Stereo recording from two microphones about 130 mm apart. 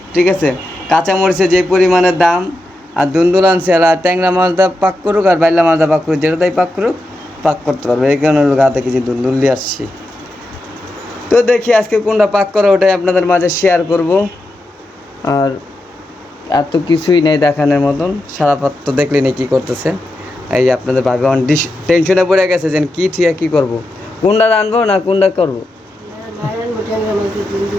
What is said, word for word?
ঠিক আছে। কাঁচামরিচের যে পরিমাণের দাম, আর দুন্দুল আনছে এলা ট্যাংরা মাছ দা পাক করুক আর বাইলা মাছ দা পাক করুক, যেটা তাই পাক করুক পাক করতে পারবে। এই কারণে লোক আধা কেজি দুন্দুল নিয়ে আসছি। তো দেখি আজকে কোনটা পাক করে ওটাই আপনাদের মাঝে শেয়ার করব। আর এত কিছুই নেই দেখানোর মতন, সারা পাত তো দেখলি নেই কী করতেছে। এই আপনাদের ভাবে অন ডিস টেনশনে পড়ে গেছে যে কী ঠিক কী করবো, কোনটা রানবো না কোনটা করবো।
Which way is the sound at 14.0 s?
15° left (ahead or behind).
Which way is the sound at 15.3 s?
30° left (ahead or behind).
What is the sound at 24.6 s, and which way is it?
A man's voice, 50° left (ahead or behind).